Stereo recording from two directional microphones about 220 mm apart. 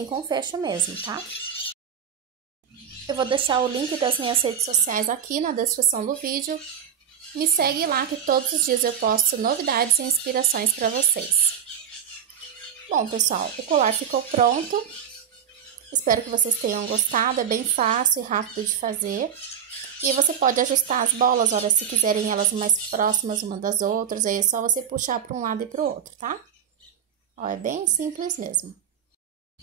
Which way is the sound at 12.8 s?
35° right (ahead or behind).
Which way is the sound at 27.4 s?
35° right (ahead or behind).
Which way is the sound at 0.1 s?
20° right (ahead or behind).